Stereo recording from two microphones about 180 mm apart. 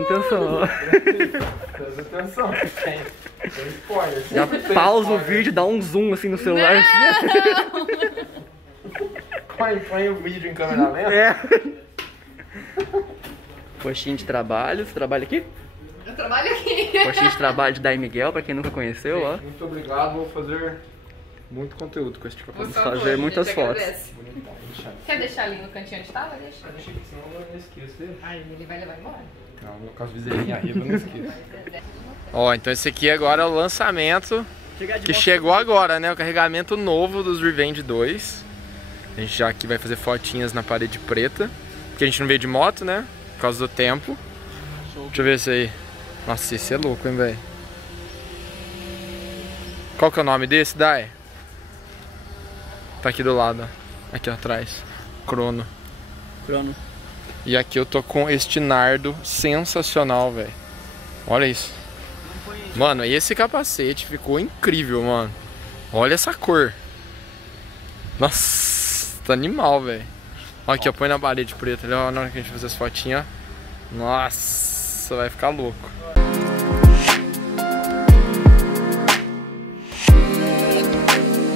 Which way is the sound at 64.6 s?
10° left (ahead or behind).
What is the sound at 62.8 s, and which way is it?
Speech, 5° right (ahead or behind).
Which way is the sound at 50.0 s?
10° right (ahead or behind).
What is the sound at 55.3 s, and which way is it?
Speech, 15° right (ahead or behind).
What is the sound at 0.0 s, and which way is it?
Speech, 5° left (ahead or behind).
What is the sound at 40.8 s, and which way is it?
Speech, 15° right (ahead or behind).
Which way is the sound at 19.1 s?
10° left (ahead or behind).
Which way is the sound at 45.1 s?
5° right (ahead or behind).